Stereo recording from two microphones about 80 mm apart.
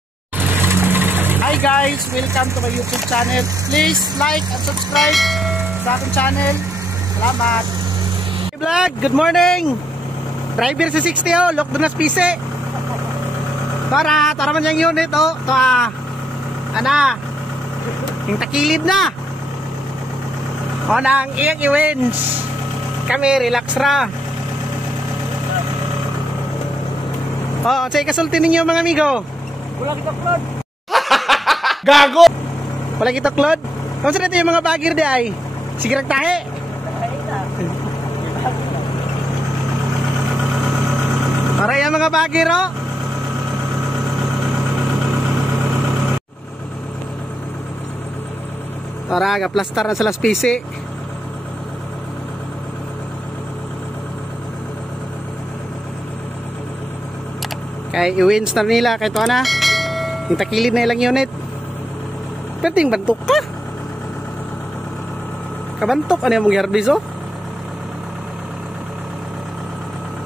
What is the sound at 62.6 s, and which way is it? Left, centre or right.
Speech, centre.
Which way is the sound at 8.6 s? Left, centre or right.
Centre.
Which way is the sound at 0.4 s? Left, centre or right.
Right.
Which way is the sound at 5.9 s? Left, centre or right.
Left.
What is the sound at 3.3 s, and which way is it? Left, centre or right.
Speech, centre.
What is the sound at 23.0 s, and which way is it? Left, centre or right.
Speech, centre.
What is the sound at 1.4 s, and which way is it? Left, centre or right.
Speech, centre.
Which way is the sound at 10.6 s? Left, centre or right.
Centre.